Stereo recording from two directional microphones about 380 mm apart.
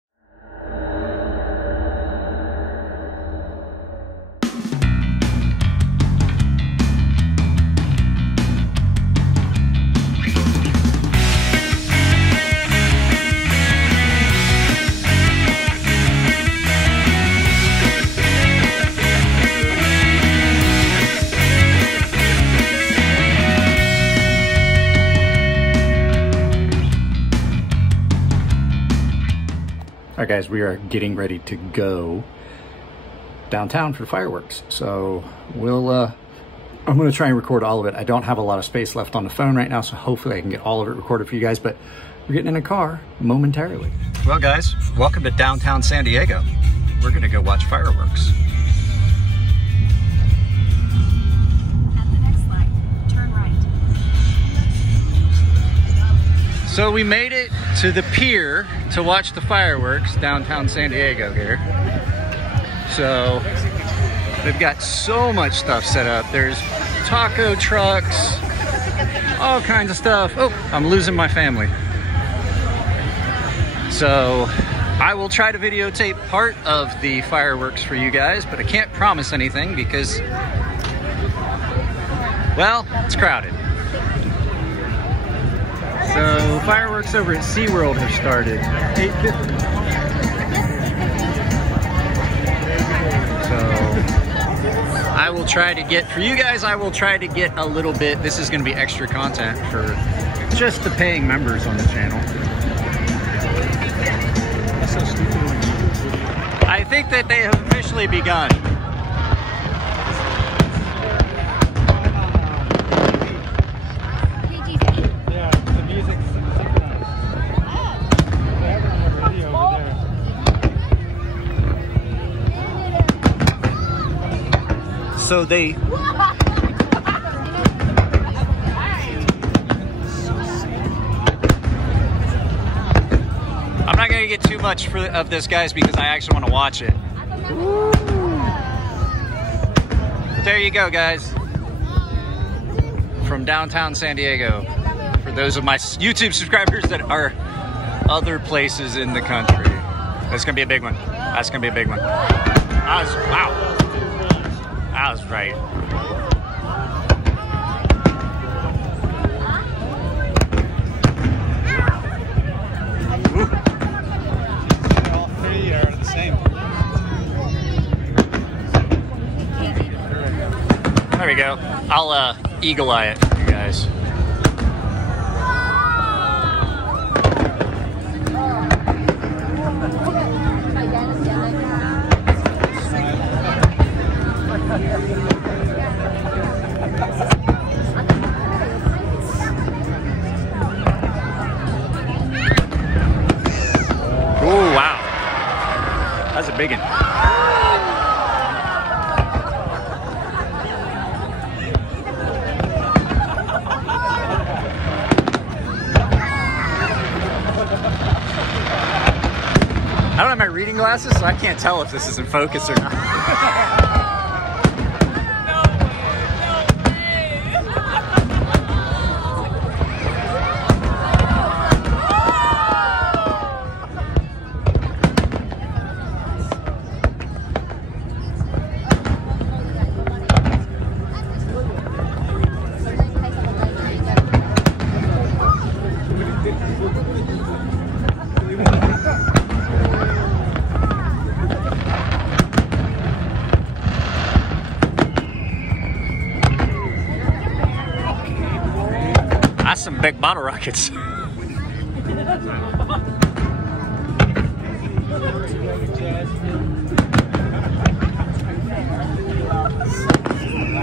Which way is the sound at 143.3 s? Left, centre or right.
Centre.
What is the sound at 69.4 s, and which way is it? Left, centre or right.
Speech, centre.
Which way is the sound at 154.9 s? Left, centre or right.
Centre.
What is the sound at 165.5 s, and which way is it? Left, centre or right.
Vehicle, right.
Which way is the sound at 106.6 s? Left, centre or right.
Centre.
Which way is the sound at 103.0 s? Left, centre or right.
Centre.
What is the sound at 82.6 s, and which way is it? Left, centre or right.
Speech, centre.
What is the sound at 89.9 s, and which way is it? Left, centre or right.
Music, centre.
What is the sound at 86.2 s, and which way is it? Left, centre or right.
Speech, centre.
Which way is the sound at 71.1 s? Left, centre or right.
Centre.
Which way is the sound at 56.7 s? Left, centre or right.
Centre.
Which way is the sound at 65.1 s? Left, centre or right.
Centre.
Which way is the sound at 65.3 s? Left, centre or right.
Centre.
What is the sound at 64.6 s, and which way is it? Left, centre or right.
Speech, centre.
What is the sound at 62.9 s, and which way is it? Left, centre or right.
Speech, centre.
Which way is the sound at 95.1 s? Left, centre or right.
Centre.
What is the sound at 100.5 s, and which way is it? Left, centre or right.
Speech, centre.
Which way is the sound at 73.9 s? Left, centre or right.
Centre.